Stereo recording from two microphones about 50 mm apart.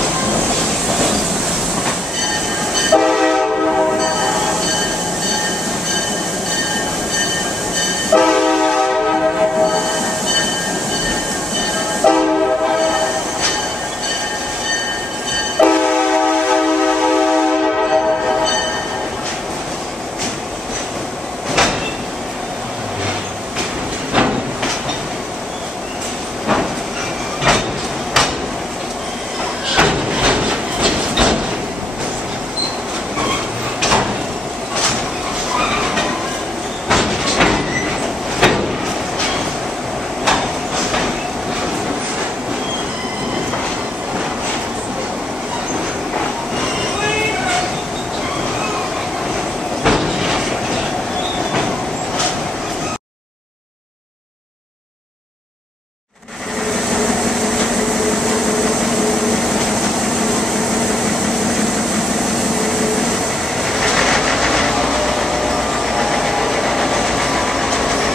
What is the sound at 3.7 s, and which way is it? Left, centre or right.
Train, centre.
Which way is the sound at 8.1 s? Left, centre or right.
Centre.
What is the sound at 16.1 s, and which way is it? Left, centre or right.
Train, centre.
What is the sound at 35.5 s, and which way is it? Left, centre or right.
Train, centre.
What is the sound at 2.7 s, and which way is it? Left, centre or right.
Train, centre.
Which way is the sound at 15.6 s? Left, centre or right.
Left.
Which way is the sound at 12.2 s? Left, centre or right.
Centre.